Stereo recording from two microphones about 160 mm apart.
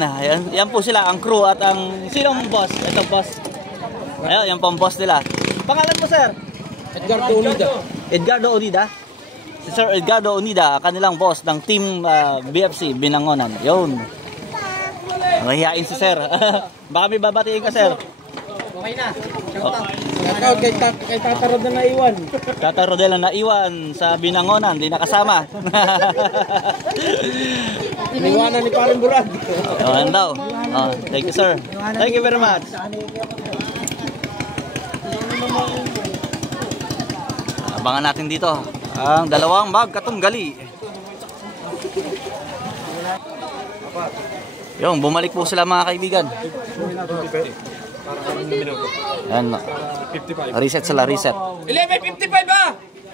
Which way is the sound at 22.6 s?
40° left (ahead or behind).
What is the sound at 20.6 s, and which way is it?
Speech, 70° left (ahead or behind).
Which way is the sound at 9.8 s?
35° left (ahead or behind).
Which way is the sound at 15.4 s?
20° left (ahead or behind).